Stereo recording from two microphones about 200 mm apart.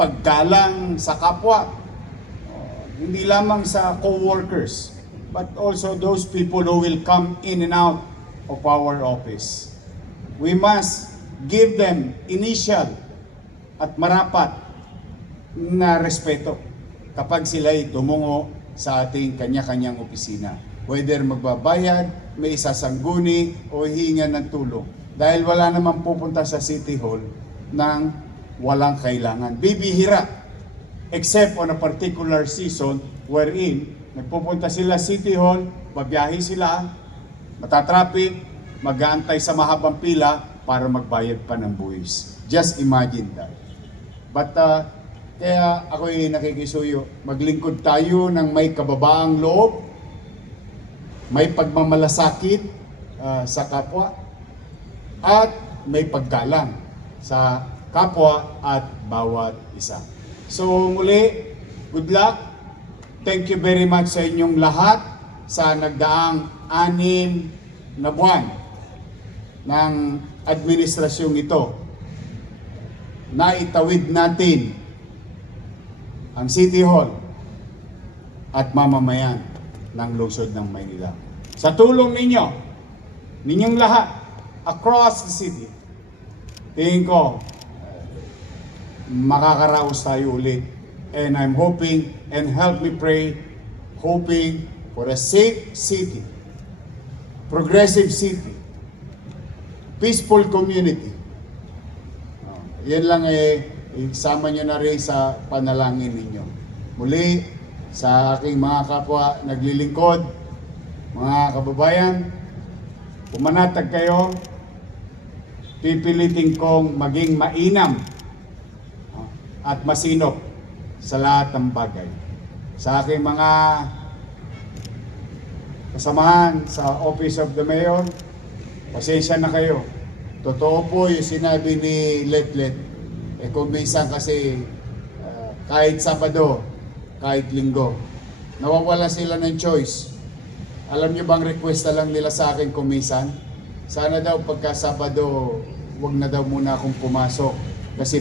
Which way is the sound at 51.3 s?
25° left (ahead or behind).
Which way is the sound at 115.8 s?
25° left (ahead or behind).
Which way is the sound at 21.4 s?
25° left (ahead or behind).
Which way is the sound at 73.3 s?
25° left (ahead or behind).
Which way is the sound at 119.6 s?
25° left (ahead or behind).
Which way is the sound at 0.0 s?
25° left (ahead or behind).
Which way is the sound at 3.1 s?
25° left (ahead or behind).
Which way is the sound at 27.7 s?
25° left (ahead or behind).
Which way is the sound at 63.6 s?
25° left (ahead or behind).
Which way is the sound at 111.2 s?
25° left (ahead or behind).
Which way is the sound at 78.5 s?
25° left (ahead or behind).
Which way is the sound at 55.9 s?
25° left (ahead or behind).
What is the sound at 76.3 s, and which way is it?
Mantra, 25° left (ahead or behind).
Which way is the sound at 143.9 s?
25° left (ahead or behind).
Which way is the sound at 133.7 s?
25° left (ahead or behind).